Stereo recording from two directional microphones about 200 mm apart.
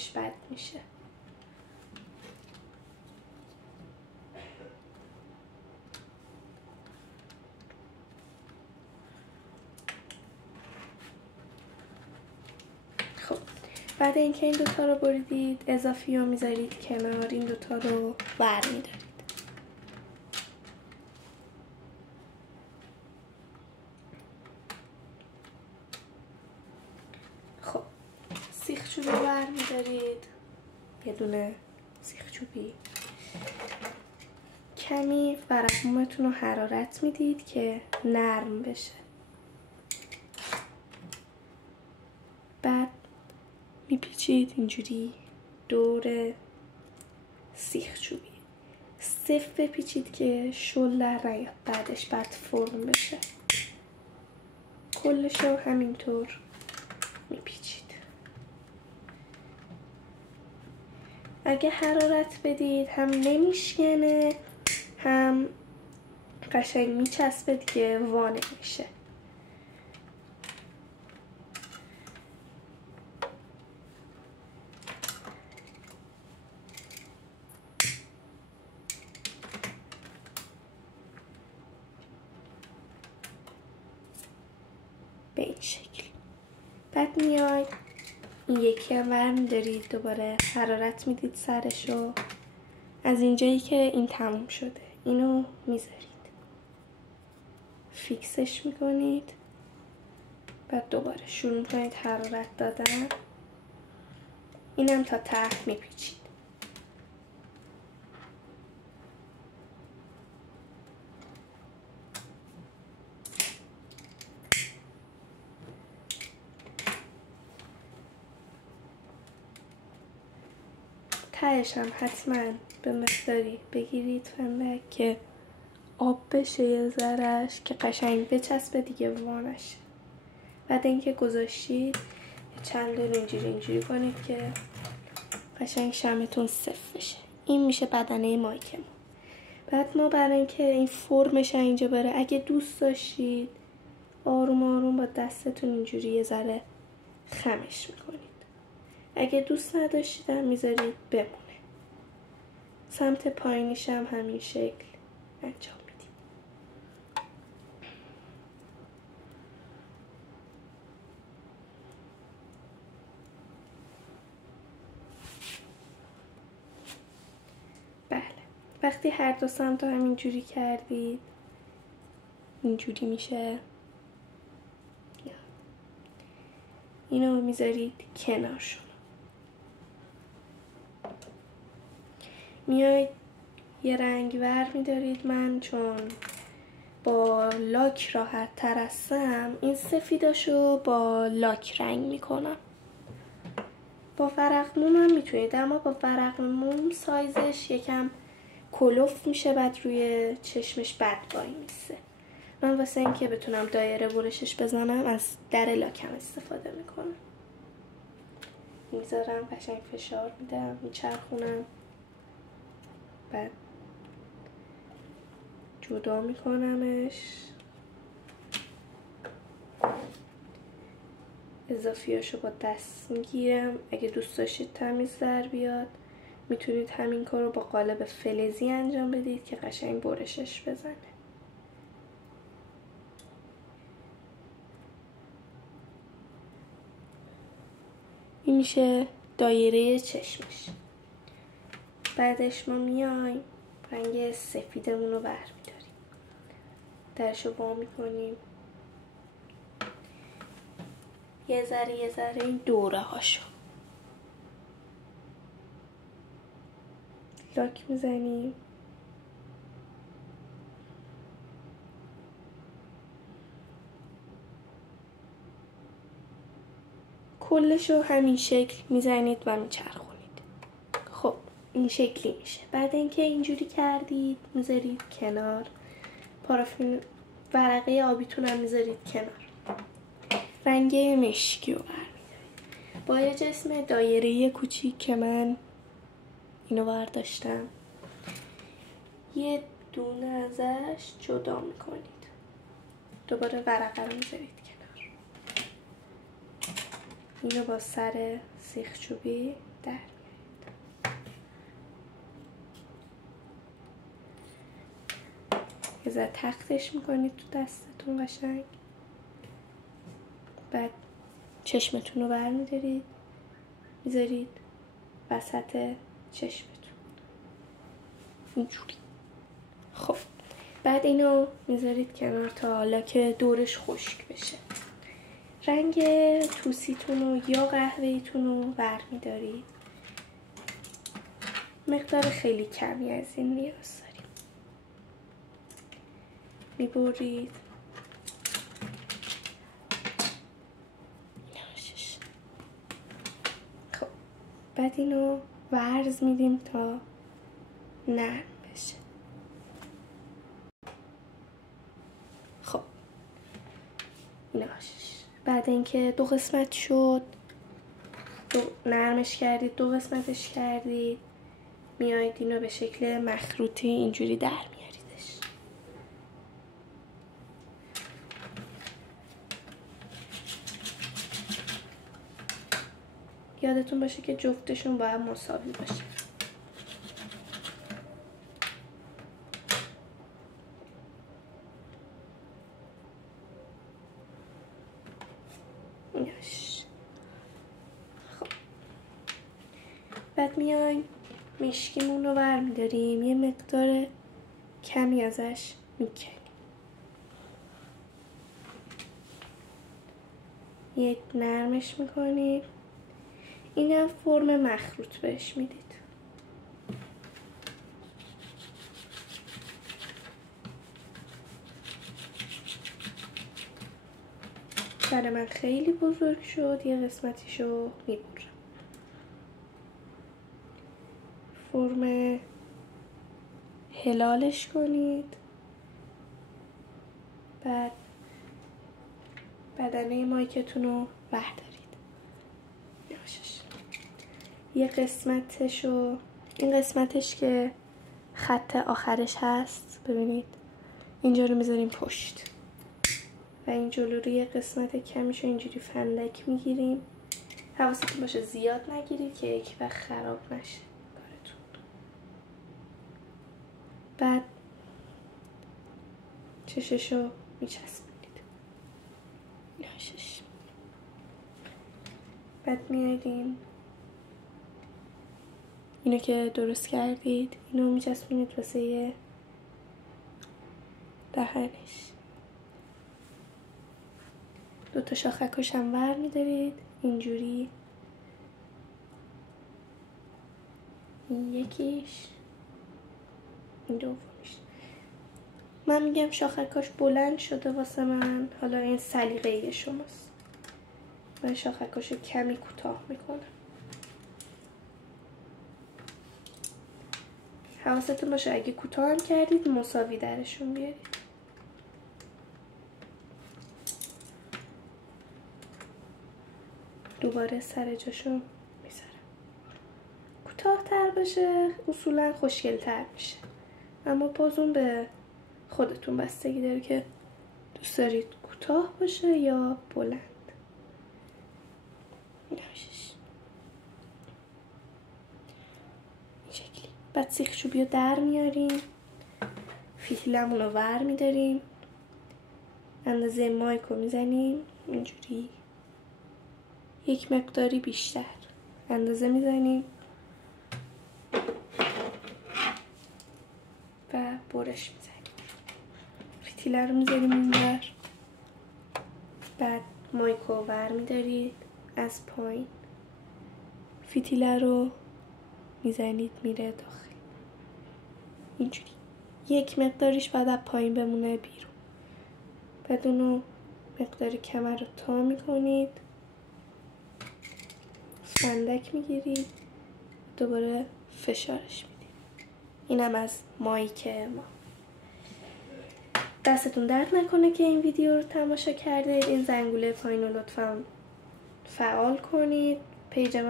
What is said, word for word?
بد میشه. خب بعد اینکه این دوتا رو بریدید اضافی رو میذارید کنار، این دوتا رو ور میدارید. خب سیخ چوبی ور میدارید، یه دونه سیخ چوبی. کمی ورق مومتون رو حرارت میدید که نرم بشه. بعد میپیچید اینجوری دور سیخ چوبی. صف بپیچید که شل در نیاد بعدش، بعد فرم بشه. کلش رو همینطور میپیچید. اگه حرارت بدید هم نمیشکنه هم قشنگ میچسبه دیگه وانه میشه. به این شکل. بعد میاید این یکی هم ورم دارید، دوباره حرارت میدید سرشو. از اینجایی که این تموم شده اینو میذارید، فیکسش میکنید. بعد دوباره شروع میکنید حرارت دادن. اینم تا ته میپیچید. تهش هم حتما به مقداری بگیرید فندک که آب بشه یه ذره‌اش، که قشنگ بچسبه دیگه وانش. بعد اینکه گذاشتید چند دور اینجوری اینجوری کنید که قشنگ شمعتون صفر بشه. این میشه بدنه مایکمون. بعد ما برای اینکه این فرمش اینجا بره، اگه دوست داشتید آروم آروم با دستتون اینجوری یه ذره خمش میکنید. اگه دوست نداشتید هم میذارید بمونه. سمت پایینیش هم همین شکل انجام میدید. بله وقتی هر دو سمت رو همینجوری کردید اینجوری میشه. اینو میذارید کنارشون. میاید یه رنگ ور میدارید. من چون با لاک راحت تر هستم این سفیداشو با لاک رنگ میکنم. با ورق موم هم میتونید، اما با ورق موم سایزش یکم کلوف میشه، بعد روی چشمش بد وای میسه. من واسه این که بتونم دایره برشش بزنم از در لاکم استفاده میکنم. میذارم قشنگ فشار میدم، میچرخونم، بعد جدا میکنمش. اضافیاشو با دست میگیرم. اگه دوست داشتید تمیز در بیاد میتونید همین کار رو با قالب فلزی انجام بدید که قشنگ برشش بزنه. این میشه دایره چشمش. بعدش ما میایم رنگ سفیدمون رو برمیداریم، درشو وا میکنیم، یه ذره یه ذره این دوره هاشو لاک میزنیم. کلشو همین شکل میزنید و میچرخونید. خب این شکلی میشه. بعد اینکه اینجوری کردید میذارید کنار. پارافین ورقه آبیتون هم میذارید کنار. رنگ مشکی رو برمیدارید. با یه جسم دایره کوچیک که من اینو برداشتم یه دونه ازش جدا میکنید. دوباره ورقه رو میذارید کنار. اینو با سر سیخ چوبی در یه ذره تختش میکنید تو دستتون قشنگ. بعد چشمتون رو برمیدارید میذارید وسط چشمتون اینجوری. خب بعد اینو میذارید کنار تا حالا که دورش خشک بشه. رنگ توسیتون رو یا قهوه‌ایتون رو برمیدارید. مقدار خیلی کمی از این نیاز داریم. میبرید خب بعد اینو ورز میدیم تا نرم بشه. خب ایناش بعد اینکه دو قسمت شد، دو نرمش کردید، دو قسمتش کردید، میایید اینو به شکل مخروطی اینجوری در میاریدش. یادتون باشه که جفتشون باید مساوی باشه. خب بعد میایم مشکیمون رو برمیداریم، یه مقدار کمی ازش میکنیم، یه نرمش میکنیم. اینم فرم مخروط بهش میدید. برای من خیلی بزرگ شد، یه قسمتیشو میبرم. فرم هلالش کنید. بعد بدنه مایکتون رو بردارید. یه قسمتشو، این قسمتش که خط آخرش هست، ببینید اینجا رو میذاریم پشت و این جلو رو یه قسمت کمیشو اینجوری فندک میگیریم. حواستون باشه زیاد نگیرید که یک وقت خراب نشه کارتون. بعد چششو میچسبونید. ناشش. بعد میایدین اینو که درست کردید اینو میچسبونید واسه دهنش. دو تا شاخکش هم ور میدارید اینجوری، این یکیش، این دومیش. من میگم شاخکاش بلند شده واسه من، حالا این سلیقه شماست. من شاخکاشو کمی کوتاه میکنم. حواستون باشه اگه کوتاه هم کردید مساوی درشون بیارید. دوباره سر جاشو میذارم. کوتاه تر بشه اصولا خوشگل تر میشه، اما بازون به خودتون بستگی داره که دوست دارید کوتاه باشه یا بلند. نمیشش این شکلی. بعد سیخ چوبی رو در میاریم، فیلمون رو ور میداریم، اندازه مایک رو میزنیم اینجوری، یک مقداری بیشتر اندازه میزنیم و برش میزنیم. فتیله رو میذاریم اینور. بعد مایک رو ور میدارید از پایین، فتیله رو میزنید میره داخل اینجوری. یک مقداریش باید از پایین بمونه بیرون. بعد اونو مقداری کمر رو تا میکنید، فندک میگیرید، دوباره فشارش میدید. اینم از مایک ما. دستتون درد نکنه که این ویدیو رو تماشا کردید. این زنگوله پایین رو لطفاً فعال کنید. پیج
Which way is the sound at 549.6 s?
40° left (ahead or behind).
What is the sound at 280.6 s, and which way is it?
A woman's voice, 40° left (ahead or behind).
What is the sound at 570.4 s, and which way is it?
A woman's voice, 35° left (ahead or behind).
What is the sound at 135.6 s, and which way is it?
Speech, 40° left (ahead or behind).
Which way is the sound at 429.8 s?
50° left (ahead or behind).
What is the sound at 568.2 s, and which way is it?
A woman's voice, 35° left (ahead or behind).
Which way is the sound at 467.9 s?
35° left (ahead or behind).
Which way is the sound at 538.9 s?
40° left (ahead or behind).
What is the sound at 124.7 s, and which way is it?
A woman's voice, 35° left (ahead or behind).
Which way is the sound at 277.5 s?
45° left (ahead or behind).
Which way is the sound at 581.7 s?
40° left (ahead or behind).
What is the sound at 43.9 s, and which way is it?
Speech, 30° left (ahead or behind).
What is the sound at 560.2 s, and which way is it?
A woman's voice, 30° left (ahead or behind).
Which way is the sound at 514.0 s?
45° left (ahead or behind).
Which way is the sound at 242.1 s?
50° left (ahead or behind).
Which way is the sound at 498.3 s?
50° left (ahead or behind).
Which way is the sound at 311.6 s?
30° left (ahead or behind).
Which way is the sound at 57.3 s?
45° left (ahead or behind).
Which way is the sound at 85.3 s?
35° left (ahead or behind).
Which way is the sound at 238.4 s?
25° left (ahead or behind).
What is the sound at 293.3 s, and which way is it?
Speech, 50° left (ahead or behind).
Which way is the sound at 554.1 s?
35° left (ahead or behind).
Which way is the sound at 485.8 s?
30° left (ahead or behind).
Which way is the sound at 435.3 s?
45° left (ahead or behind).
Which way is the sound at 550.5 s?
55° left (ahead or behind).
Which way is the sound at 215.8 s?
50° left (ahead or behind).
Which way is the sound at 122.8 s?
45° left (ahead or behind).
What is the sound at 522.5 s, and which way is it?
Whispering, 30° left (ahead or behind).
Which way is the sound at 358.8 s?
50° left (ahead or behind).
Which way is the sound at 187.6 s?
50° left (ahead or behind).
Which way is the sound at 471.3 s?
25° left (ahead or behind).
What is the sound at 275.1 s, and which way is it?
A woman's voice, 55° left (ahead or behind).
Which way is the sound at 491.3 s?
40° left (ahead or behind).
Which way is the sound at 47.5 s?
35° left (ahead or behind).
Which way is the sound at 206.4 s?
50° left (ahead or behind).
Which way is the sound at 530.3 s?
50° left (ahead or behind).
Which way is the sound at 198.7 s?
35° left (ahead or behind).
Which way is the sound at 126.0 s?
20° left (ahead or behind).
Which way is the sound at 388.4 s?
50° left (ahead or behind).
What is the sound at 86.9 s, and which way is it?
Speech, 40° left (ahead or behind).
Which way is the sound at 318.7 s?
25° left (ahead or behind).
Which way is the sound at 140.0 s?
45° left (ahead or behind).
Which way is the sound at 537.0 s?
25° left (ahead or behind).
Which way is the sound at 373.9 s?
50° left (ahead or behind).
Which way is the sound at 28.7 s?
55° left (ahead or behind).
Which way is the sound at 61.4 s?
50° left (ahead or behind).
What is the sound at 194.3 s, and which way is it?
Speech, 55° left (ahead or behind).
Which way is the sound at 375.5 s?
60° left (ahead or behind).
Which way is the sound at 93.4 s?
30° left (ahead or behind).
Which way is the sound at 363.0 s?
40° left (ahead or behind).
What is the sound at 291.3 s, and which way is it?
A woman's voice, 35° left (ahead or behind).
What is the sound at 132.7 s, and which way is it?
Speech, 50° left (ahead or behind).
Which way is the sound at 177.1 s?
40° left (ahead or behind).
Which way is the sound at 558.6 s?
30° left (ahead or behind).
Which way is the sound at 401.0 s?
45° left (ahead or behind).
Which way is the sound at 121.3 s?
50° left (ahead or behind).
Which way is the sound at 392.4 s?
45° left (ahead or behind).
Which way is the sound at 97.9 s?
40° left (ahead or behind).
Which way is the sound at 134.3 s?
45° left (ahead or behind).